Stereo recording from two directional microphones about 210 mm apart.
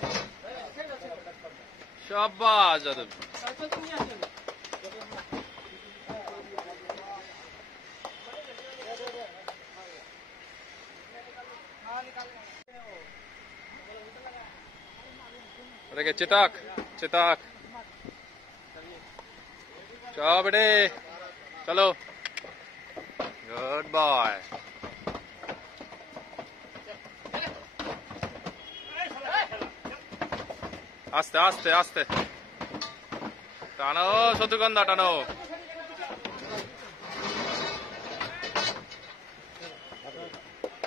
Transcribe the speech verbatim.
शाबाश आदम। अरे चिताक चिताक चलो बेटे चलो गुड बॉय। आस्ते आस्ते आस्ते टानो शत्रुगंधा टानो।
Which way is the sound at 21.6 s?
5° right (ahead or behind).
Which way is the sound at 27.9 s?
Centre (ahead or behind).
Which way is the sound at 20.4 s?
10° right (ahead or behind).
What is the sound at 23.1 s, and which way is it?
Speech, 10° right (ahead or behind).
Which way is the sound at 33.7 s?
10° right (ahead or behind).